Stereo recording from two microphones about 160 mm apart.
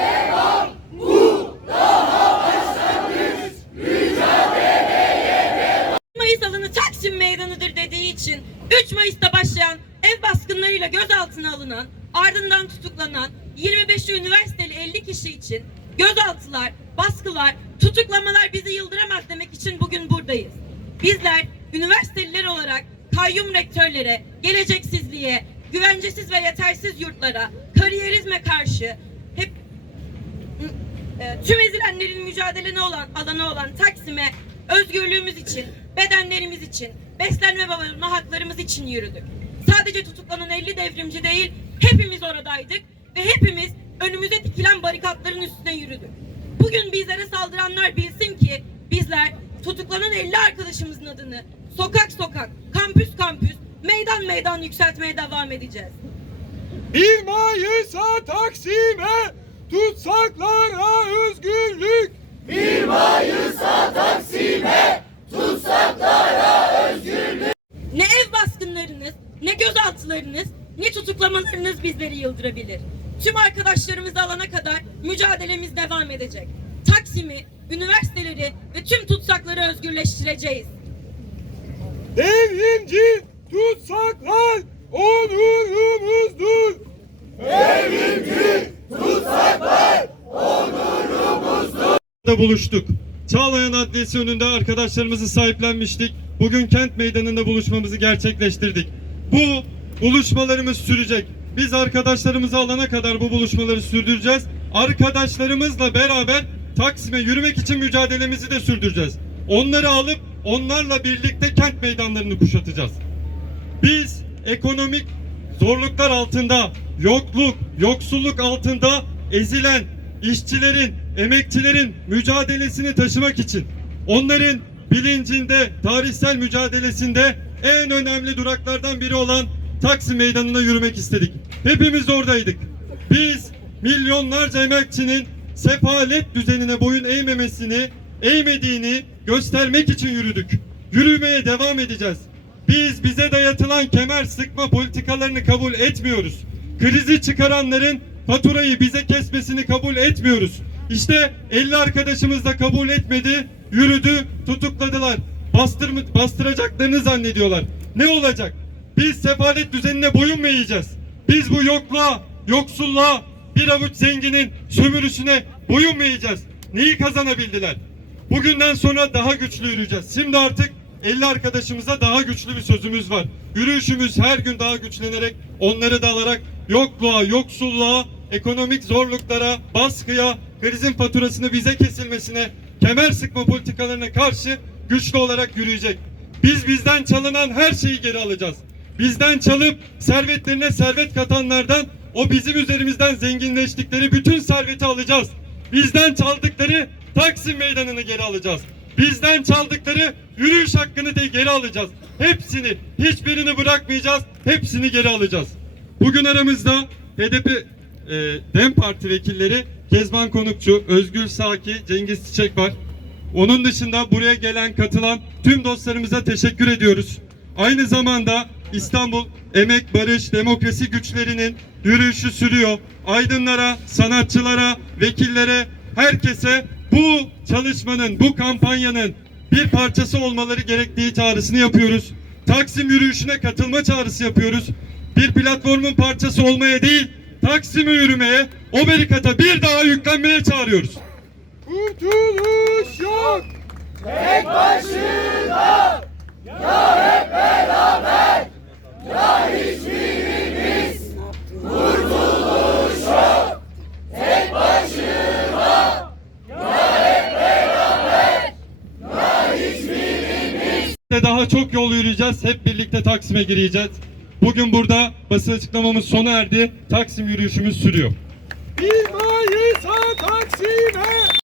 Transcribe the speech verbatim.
Mayıs alanı Taksim Meydanı'dır dediği için üç Mayıs'ta başlayan ev baskınlarıyla gözaltına alınan, ardından tutuklanan yirmi beşi üniversiteli elli kişi için gözaltılar, baskılar, tutuklamalar bizi yıldıramaz demek için bugün buradayız. Bizler üniversiteliler olarak kayyum rektörlere, geleceksizliğe, güvencesiz ve yetersiz yurtlara, kariyerizme karşı hep e, tüm ezilenlerin mücadelene olan alanı olan Taksim'e özgürlüğümüz için, bedenlerimiz için, beslenme ve barınma haklarımız için yürüdük. Sadece tutuklanan elli devrimci değil, hepimiz oradaydık ve hepimiz önümüze dikilen barikatların üstüne yürüdük. Bugün bizlere saldıranlar bilsin ki bizler tutuklanan elli arkadaşımızın adını sokak sokak, kampüs kampüs, meydan meydan yükseltmeye devam edeceğiz. Bir Mayıs'a Taksim'e, tutsaklara özgürlük. Bir Mayıs'a Taksim'e, tutsaklara özgürlük. Ne ev baskınlarınız, ne gözaltılarınız, ne tutuklamalarınız bizleri yıldırabilir. Tüm arkadaşlarımızı alana kadar mücadelemiz devam edecek. Taksim'i, üniversiteleri ve tüm tutsakları özgürleştireceğiz. Devrimci tutsaklar onurumuzdur. Devrimci tutsaklar onurumuzdur. Buluştuk. Çağlayan Adliyesi önünde arkadaşlarımızı sahiplenmiştik. Bugün Kent Meydanı'nda buluşmamızı gerçekleştirdik. Bu buluşmalarımız sürecek. Biz arkadaşlarımızı alana kadar bu buluşmaları sürdüreceğiz. Arkadaşlarımızla beraber Taksim'e yürümek için mücadelemizi de sürdüreceğiz. Onları alıp onlarla birlikte kent meydanlarını kuşatacağız. Biz ekonomik zorluklar altında, yokluk, yoksulluk altında ezilen işçilerin, emekçilerin mücadelesini taşımak için, onların bilincinde, tarihsel mücadelesinde en önemli duraklardan biri olan Taksim Meydanı'na yürümek istedik. Hepimiz oradaydık. Biz milyonlarca emekçinin sefalet düzenine boyun eğmemesini, eğmediğini göstermek için yürüdük. Yürümeye devam edeceğiz. Biz bize dayatılan kemer sıkma politikalarını kabul etmiyoruz. Krizi çıkaranların faturayı bize kesmesini kabul etmiyoruz. İşte elli arkadaşımız da kabul etmedi, yürüdü, tutukladılar. Bastır, bastıracaklarını zannediyorlar. Ne olacak? Biz sefalet düzenine boyun mu eğeceğiz? Biz bu yokluğa, yoksulluğa, bir avuç zenginin sömürüsüne boyun mu eğeceğiz? Neyi kazanabildiler? Bugünden sonra daha güçlü yürüyeceğiz. Şimdi artık elli arkadaşımıza daha güçlü bir sözümüz var. Yürüyüşümüz her gün daha güçlenerek, onları da alarak yokluğa, yoksulluğa, ekonomik zorluklara, baskıya, krizin faturasını bize kesilmesine, kemer sıkma politikalarına karşı güçlü olarak yürüyecek. Biz bizden çalınan her şeyi geri alacağız. Bizden çalıp servetlerine servet katanlardan, o bizim üzerimizden zenginleştikleri bütün serveti alacağız. Bizden çaldıkları Taksim Meydanı'nı geri alacağız. Bizden çaldıkları yürüyüş hakkını da geri alacağız. Hepsini, hiçbirini bırakmayacağız. Hepsini geri alacağız. Bugün aramızda H D P e, DEM Parti vekilleri Kezban Konukçu, Özgür Saki, Cengiz Çiçek var. Onun dışında buraya gelen, katılan tüm dostlarımıza teşekkür ediyoruz. Aynı zamanda İstanbul Emek, Barış, Demokrasi güçlerinin yürüyüşü sürüyor. Aydınlara, sanatçılara, vekillere, herkese bu çalışmanın, bu kampanyanın bir parçası olmaları gerektiği çağrısını yapıyoruz. Taksim yürüyüşüne katılma çağrısı yapıyoruz. Bir platformun parçası olmaya değil, Taksim'e yürümeye, o barikata bir daha yüklenmeye çağırıyoruz. Kurtuluş yok! Tek başına! Ya hep beraber! Ya hiçbirimiz! Kurtuluş yok! Tek başına! Ya hep beraber! Ya hiçbirimiz! Daha çok yol yürüyeceğiz. Hep birlikte Taksim'e gireceğiz. Bugün burada basın açıklamamız sona erdi. Taksim yürüyüşümüz sürüyor. Bir Mayıs'a Taksim'e!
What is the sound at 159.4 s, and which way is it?
A man's voice, 15° right (ahead or behind).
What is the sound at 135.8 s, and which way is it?
A man's voice, 20° right (ahead or behind).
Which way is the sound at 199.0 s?
10° right (ahead or behind).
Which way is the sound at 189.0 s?
15° right (ahead or behind).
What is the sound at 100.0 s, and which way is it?
A man's voice, 15° right (ahead or behind).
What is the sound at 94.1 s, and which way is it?
A man's voice, 20° right (ahead or behind).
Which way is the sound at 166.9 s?
15° right (ahead or behind).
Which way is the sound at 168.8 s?
15° right (ahead or behind).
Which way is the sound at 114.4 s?
15° right (ahead or behind).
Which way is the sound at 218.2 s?
Centre (ahead or behind).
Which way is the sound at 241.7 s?
90° left.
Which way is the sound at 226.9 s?
10° right (ahead or behind).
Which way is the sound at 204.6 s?
10° right (ahead or behind).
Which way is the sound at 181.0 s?
15° right (ahead or behind).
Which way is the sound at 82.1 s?
80° left.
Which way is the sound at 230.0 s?
Centre (ahead or behind).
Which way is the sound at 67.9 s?
30° right (ahead or behind).